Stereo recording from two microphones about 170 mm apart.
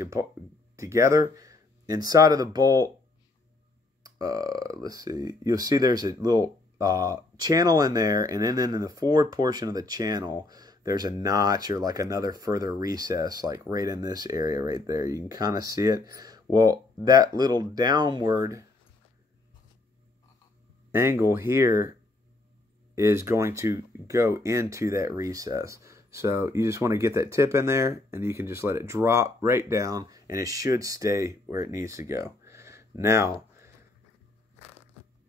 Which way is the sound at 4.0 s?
20° right (ahead or behind).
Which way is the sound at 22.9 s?
15° right (ahead or behind).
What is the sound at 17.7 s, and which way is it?
Speech, 25° right (ahead or behind).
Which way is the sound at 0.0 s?
20° right (ahead or behind).